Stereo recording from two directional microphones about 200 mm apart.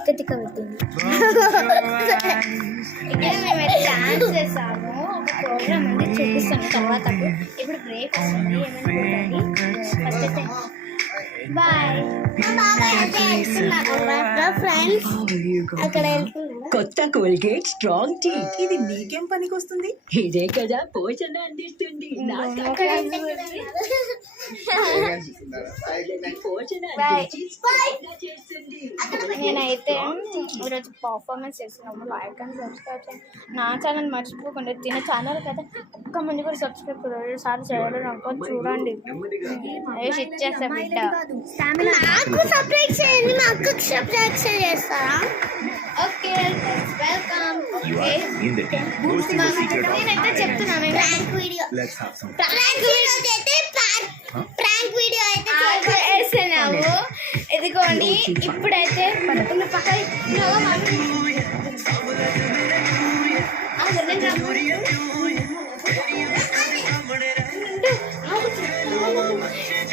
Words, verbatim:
తిక్క పెట్టింది. ఇక్కడ మేమైతే డాన్స్ చేసాము. ఒక ప్రోగ్రామ్ ఉంది, చూపిస్తాను తర్వాత. ఇప్పుడు బ్రేక్ వస్తుంది, ఏమనుకుంటుంది. ఫస్ట్ అయితే బాయ్ ఫ్రెండ్స్. అక్కడ కొత్త కోల్గేట్ స్ట్రాంగ్ టీత్. ఇది నీకేం పనికి వస్తుంది? ఇదే కదా పోషణ అందిస్తుంది. నేనైతే ఈరోజు పర్ఫార్మెన్స్ చేస్తున్నాము. లైక్ అండ్ సబ్స్క్రైబ్ చేయండి. నా ఛానల్ మర్చిపోకుండా, తిన ఛానల్ కదా ఒక్క మంది కూడా సబ్స్క్రైబ్ చేయాలి. సార్ చేయాలని అనుకో, చూడండి వేసి ఇచ్చేస్తా బిడ్డ. నాకు సబ్స్క్రైబ్ చేయండి, మా అక్కకి సబ్స్క్రైబ్ చేస్తారా? Okay welcome. నేనైతే చెప్తున్నాను ప్రాంక్ వీడియో ప్రాంక్ వీడియో అయితే ప్రాంక్ వీడియో అయితే చేస్తున్నాము. ఇదిగోండి ఇప్పుడైతే పక్కన పక్కన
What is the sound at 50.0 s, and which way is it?
A woman's voice, 10° right (ahead or behind).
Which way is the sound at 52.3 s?
20° right (ahead or behind).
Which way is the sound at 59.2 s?
45° right (ahead or behind).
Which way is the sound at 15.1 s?
35° right (ahead or behind).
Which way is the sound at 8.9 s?
50° right (ahead or behind).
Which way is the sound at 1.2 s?
10° right (ahead or behind).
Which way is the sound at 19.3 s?
40° right (ahead or behind).